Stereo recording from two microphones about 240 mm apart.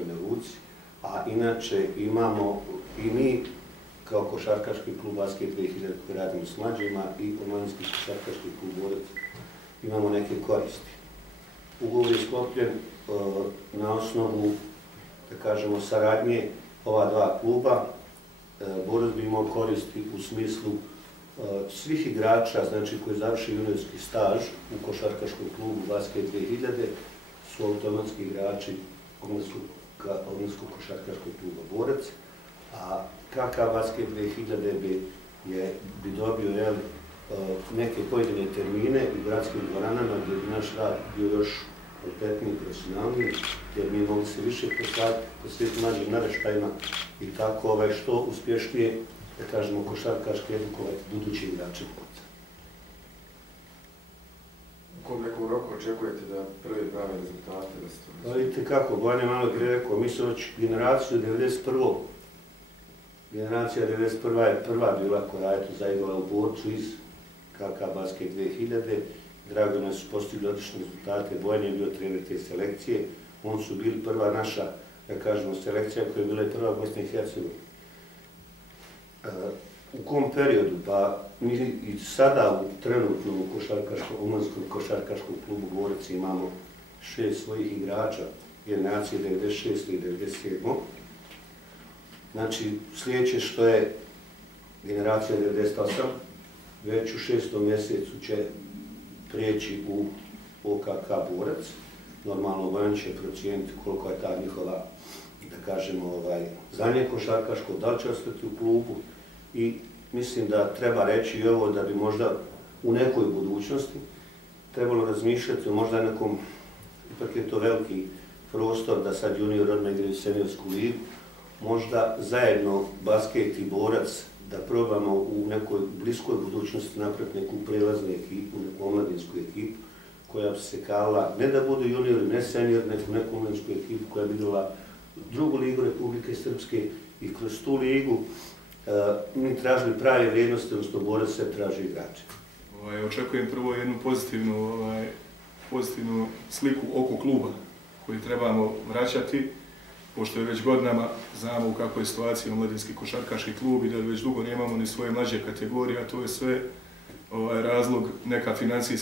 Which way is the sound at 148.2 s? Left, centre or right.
Centre.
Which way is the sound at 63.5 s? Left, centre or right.
Centre.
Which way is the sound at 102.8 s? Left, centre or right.
Centre.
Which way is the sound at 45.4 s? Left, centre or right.
Centre.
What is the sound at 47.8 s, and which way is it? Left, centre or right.
A man's voice, centre.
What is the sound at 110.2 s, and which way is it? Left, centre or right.
Speech, centre.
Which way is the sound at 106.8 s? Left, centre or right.
Centre.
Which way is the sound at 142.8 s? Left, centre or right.
Centre.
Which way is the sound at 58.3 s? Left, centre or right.
Centre.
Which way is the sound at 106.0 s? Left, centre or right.
Centre.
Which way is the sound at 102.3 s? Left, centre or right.
Centre.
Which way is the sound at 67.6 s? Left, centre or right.
Centre.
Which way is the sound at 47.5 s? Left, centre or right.
Centre.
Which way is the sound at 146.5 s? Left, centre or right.
Centre.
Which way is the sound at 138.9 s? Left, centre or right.
Centre.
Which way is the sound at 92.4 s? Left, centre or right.
Centre.